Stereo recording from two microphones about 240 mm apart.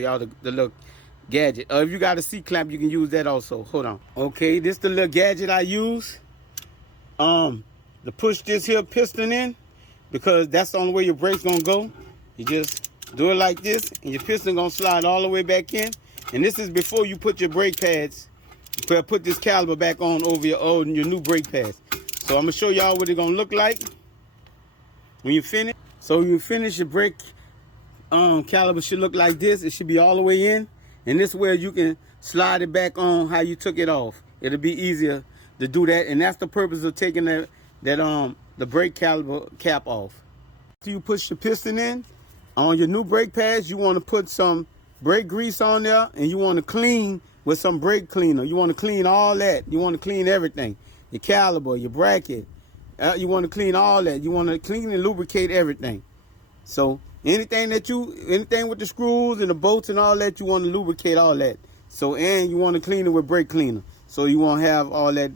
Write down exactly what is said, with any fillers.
Y'all the, the little gadget. Uh, if you got a seat clamp, you can use that also. Hold on. Okay, this the little gadget I use. Um, to push this here piston in, because that's the only way your brake's gonna go. You just do it like this, and your piston gonna slide all the way back in. And this is before you put your brake pads. You put this caliper back on over your old and your new brake pads. So I'm gonna show y'all what it's gonna look like when you finish. So when you finish, your brake um, caliper should look like this. It should be all the way in. And this way you can slide it back on how you took it off. It'll be easier to do that. And that's the purpose of taking that, that um the brake caliper cap off. After you push the piston in, on your new brake pads, you want to put some brake grease on there, and you want to clean with some brake cleaner. You want to clean all that. You want to clean everything. Your caliper, your bracket. Uh, you want to clean all that. You want to clean and lubricate everything. So anything that you, anything with the screws and the bolts and all that, you want to lubricate all that. So, and you want to clean it with brake cleaner. So you won't have all that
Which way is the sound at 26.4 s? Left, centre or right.
Left.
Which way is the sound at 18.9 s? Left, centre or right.
Left.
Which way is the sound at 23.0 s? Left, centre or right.
Left.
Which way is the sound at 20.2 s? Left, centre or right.
Left.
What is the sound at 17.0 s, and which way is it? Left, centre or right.
Speech, left.